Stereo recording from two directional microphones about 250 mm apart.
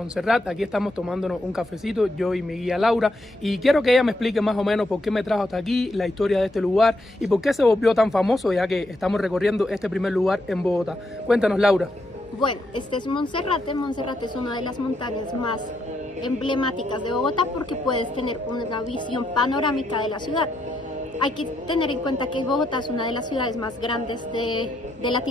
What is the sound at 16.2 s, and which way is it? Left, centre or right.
A woman's voice, centre.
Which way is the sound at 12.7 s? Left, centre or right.
Centre.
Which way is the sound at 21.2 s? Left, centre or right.
Centre.